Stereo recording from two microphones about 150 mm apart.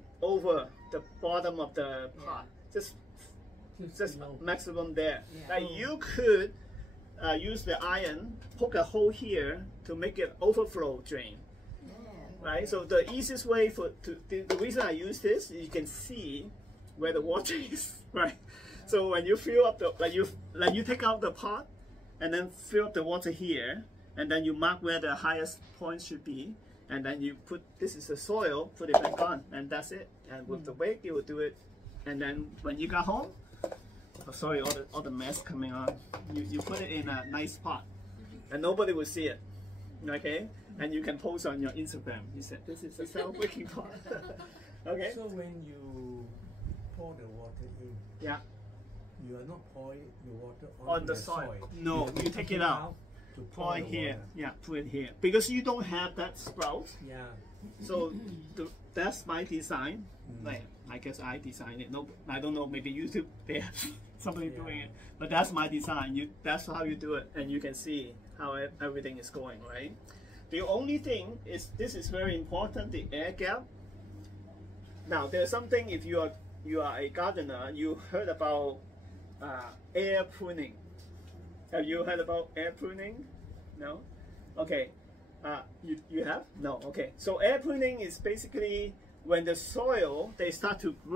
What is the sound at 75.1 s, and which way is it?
Speech, 15° right (ahead or behind).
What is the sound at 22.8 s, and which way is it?
Speech, centre (ahead or behind).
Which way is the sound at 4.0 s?
Centre (ahead or behind).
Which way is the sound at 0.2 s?
Centre (ahead or behind).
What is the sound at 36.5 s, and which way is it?
Speech, 20° left (ahead or behind).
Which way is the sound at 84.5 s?
15° right (ahead or behind).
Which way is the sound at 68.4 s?
10° right (ahead or behind).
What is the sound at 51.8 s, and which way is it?
Speech, centre (ahead or behind).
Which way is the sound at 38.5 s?
5° right (ahead or behind).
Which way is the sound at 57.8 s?
5° left (ahead or behind).